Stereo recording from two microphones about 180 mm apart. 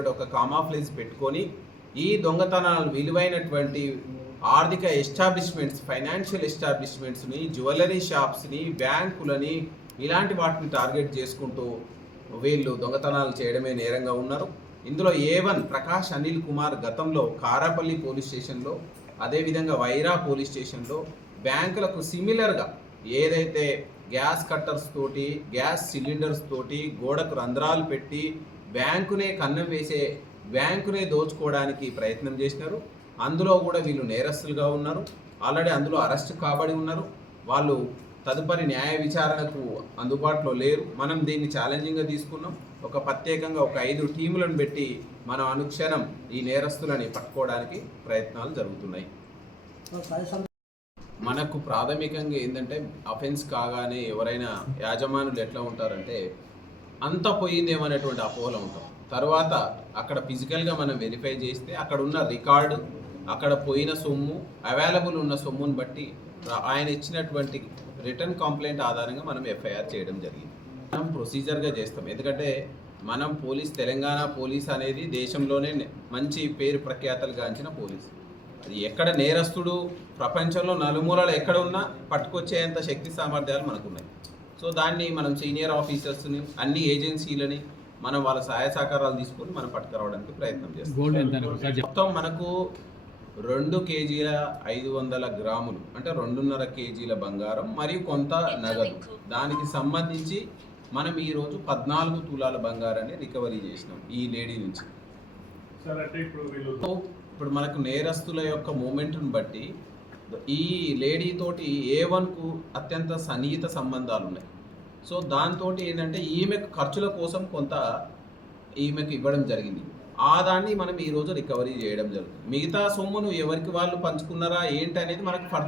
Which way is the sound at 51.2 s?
5° right (ahead or behind).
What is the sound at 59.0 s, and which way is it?
A man's voice, 5° right (ahead or behind).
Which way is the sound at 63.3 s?
5° right (ahead or behind).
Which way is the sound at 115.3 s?
5° right (ahead or behind).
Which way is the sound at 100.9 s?
5° right (ahead or behind).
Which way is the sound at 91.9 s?
5° right (ahead or behind).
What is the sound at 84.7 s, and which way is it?
A man's voice, 5° right (ahead or behind).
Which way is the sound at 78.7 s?
5° right (ahead or behind).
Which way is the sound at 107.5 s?
5° right (ahead or behind).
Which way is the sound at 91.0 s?
60° left (ahead or behind).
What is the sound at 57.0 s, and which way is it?
A man's voice, 5° right (ahead or behind).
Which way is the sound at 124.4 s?
5° right (ahead or behind).